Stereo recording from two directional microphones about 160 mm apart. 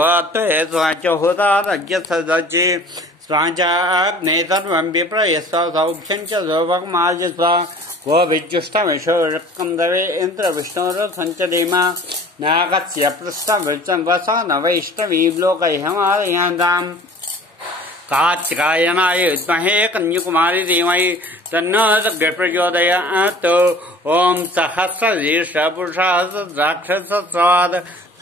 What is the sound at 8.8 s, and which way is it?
Speech, 20° right (ahead or behind).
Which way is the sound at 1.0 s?
10° left (ahead or behind).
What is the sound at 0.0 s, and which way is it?
Speech, 10° right (ahead or behind).